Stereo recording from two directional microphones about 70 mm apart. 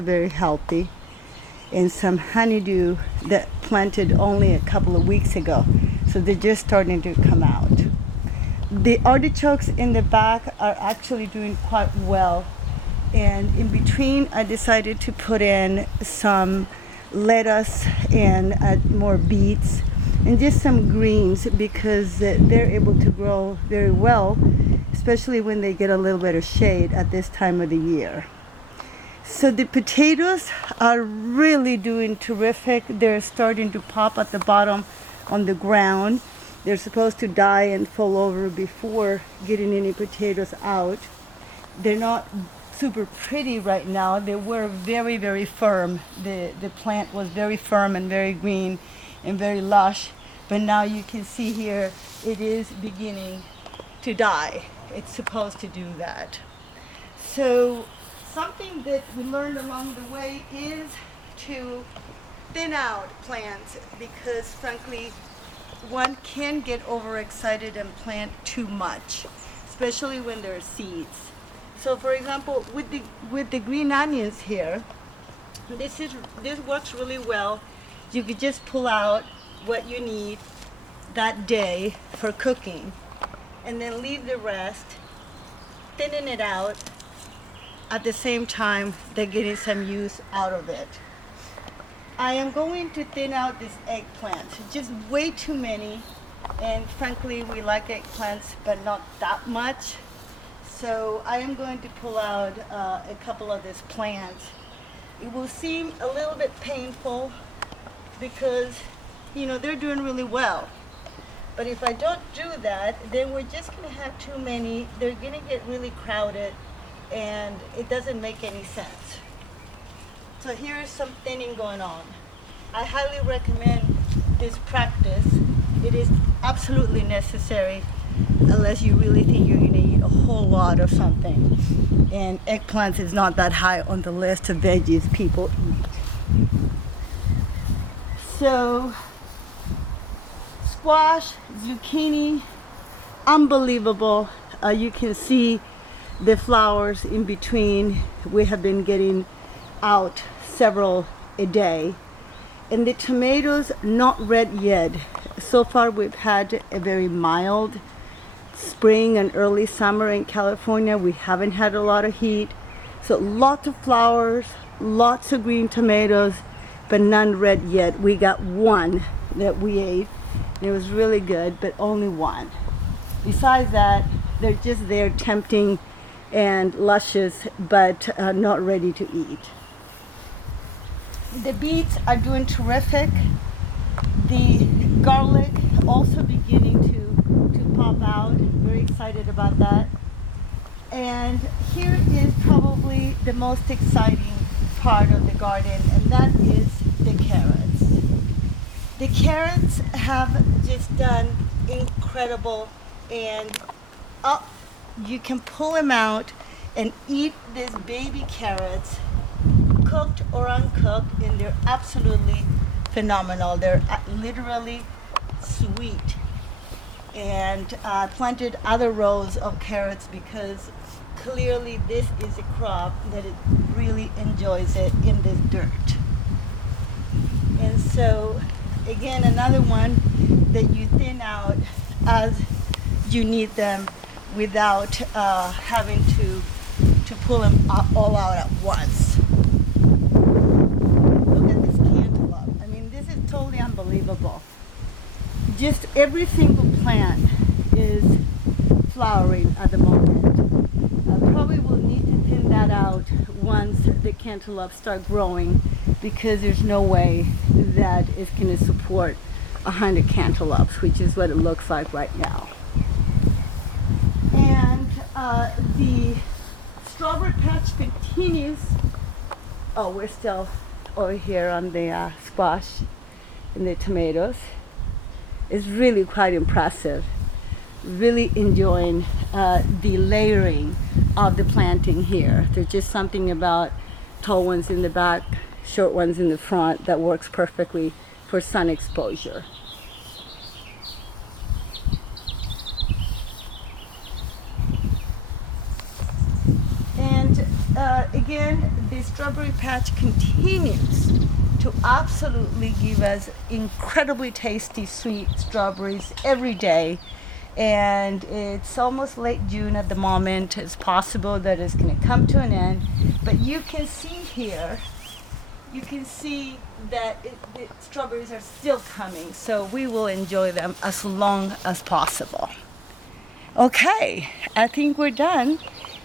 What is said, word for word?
Very healthy. And some honeydew that planted only a couple of weeks ago. So they're just starting to come out. The artichokes in the back are actually doing quite well. And in between, I decided to put in some lettuce and uh, more beets and just some greens because uh, they're able to grow very well, especially when they get a little bit of shade at this time of the year. So the potatoes are really doing terrific. They're starting to pop at the bottom on the ground. They're supposed to die and fall over before getting any potatoes out. They're not super pretty right now. They were very, very firm. The, the plant was very firm and very green and very lush. But now you can see here, it is beginning to die. It's supposed to do that. So something that we learned along the way is to thin out plants because frankly, one can get overexcited and plant too much, especially when there are seeds. So for example, with the with the green onions here, this is this works really well. You could just pull out what you need that day for cooking and then leave the rest, thinning it out at the same time they're getting some use out of it. I am going to thin out this eggplant, just way too many, and frankly we like eggplants but not that much. So I am going to pull out uh, a couple of this plant. It will seem a little bit painful because, you know, they're doing really well. But if I don't do that, then we're just going to have too many. They're going to get really crowded and it doesn't make any sense. So here's some thinning going on. I highly recommend this practice. It is absolutely necessary unless you really think you're going to eat a whole lot of something. And eggplants is not that high on the list of veggies people eat. So, squash, zucchini, unbelievable. Uh, you can see the flowers in between. We have been getting out several a day. And the tomatoes, not red yet. So far we've had a very mild spring and early summer in California. We haven't had a lot of heat. So lots of flowers, lots of green tomatoes, but none red yet. We got one that we ate. And it was really good, but only one. Besides that, they're just there tempting and luscious, but uh, not ready to eat. The beets are doing terrific. The garlic also beginning to, to pop out. Very excited about that. And here is probably the most exciting part of the garden, and that is the carrots. The carrots have just done incredible, and oh, you can pull them out and eat these baby carrots, cooked or uncooked, and they're absolutely phenomenal. They're literally sweet. And I uh, planted other rows of carrots because clearly this is a crop that it really enjoys it in this dirt. And so again, another one that you thin out as you need them without uh, having to to pull them all out at once. Look at this cantaloupe. I mean, this is totally unbelievable. Just every single plant is flowering at the moment. I probably will need to thin that out once the cantaloupe start growing, because there's no way that it's going to support a hundred cantaloupes, which is what it looks like right now. And uh, the strawberry patch continues. Oh, we're still over here on the uh, squash and the tomatoes. It's really quite impressive. Really enjoying uh, the layering of the planting here. There's just something about tall ones in the back, short ones in the front that works perfectly for sun exposure. And uh, again, the strawberry patch continues to absolutely give us incredibly tasty sweet strawberries every day. And it's almost late June at the moment. It's possible that it's going to come to an end, but you can see here, you can see that it, the strawberries are still coming, so we will enjoy them as long as possible. Okay, I think we're done.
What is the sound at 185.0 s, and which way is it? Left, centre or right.
Speech, centre.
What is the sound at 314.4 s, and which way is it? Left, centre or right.
Speech, centre.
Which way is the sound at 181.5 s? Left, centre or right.
Centre.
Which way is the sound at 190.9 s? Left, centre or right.
Left.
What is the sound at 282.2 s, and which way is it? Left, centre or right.
Speech, left.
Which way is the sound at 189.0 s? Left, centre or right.
Left.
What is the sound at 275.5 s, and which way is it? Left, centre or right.
Speech, left.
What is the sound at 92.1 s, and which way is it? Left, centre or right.
Speech, centre.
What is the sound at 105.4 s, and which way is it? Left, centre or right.
Speech, centre.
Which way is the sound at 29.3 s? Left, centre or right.
Right.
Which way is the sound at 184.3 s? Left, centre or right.
Centre.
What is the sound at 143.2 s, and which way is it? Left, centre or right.
A woman's voice, left.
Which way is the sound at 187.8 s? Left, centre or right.
Left.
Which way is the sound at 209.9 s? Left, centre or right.
Centre.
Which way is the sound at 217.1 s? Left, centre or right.
Centre.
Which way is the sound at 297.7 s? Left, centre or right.
Centre.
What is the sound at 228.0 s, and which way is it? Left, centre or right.
Speech, centre.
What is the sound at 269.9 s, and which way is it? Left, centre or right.
Speech, left.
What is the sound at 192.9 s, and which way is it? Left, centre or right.
Speech, centre.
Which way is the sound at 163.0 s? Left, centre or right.
Left.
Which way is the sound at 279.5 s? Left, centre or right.
Left.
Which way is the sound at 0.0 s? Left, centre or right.
Right.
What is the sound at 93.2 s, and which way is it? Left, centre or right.
Speech, centre.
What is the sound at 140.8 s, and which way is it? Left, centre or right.
Speech, left.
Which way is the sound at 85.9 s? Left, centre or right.
Centre.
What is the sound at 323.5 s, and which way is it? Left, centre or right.
Speech, centre.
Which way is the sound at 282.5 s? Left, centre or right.
Left.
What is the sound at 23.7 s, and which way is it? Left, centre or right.
Speech, right.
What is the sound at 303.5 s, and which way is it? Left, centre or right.
Speech, centre.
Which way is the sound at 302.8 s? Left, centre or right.
Centre.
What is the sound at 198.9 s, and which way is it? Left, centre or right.
A woman's voice, centre.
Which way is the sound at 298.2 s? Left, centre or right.
Centre.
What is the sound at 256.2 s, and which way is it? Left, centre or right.
Speech, left.